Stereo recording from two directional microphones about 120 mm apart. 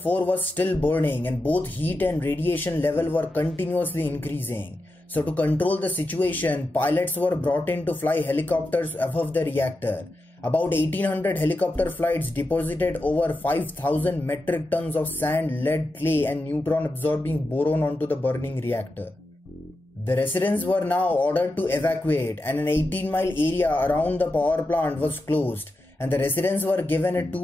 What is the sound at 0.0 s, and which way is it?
Speech, 15° left (ahead or behind).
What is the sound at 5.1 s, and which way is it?
Speech, 15° left (ahead or behind).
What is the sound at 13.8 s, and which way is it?
Speech, 15° left (ahead or behind).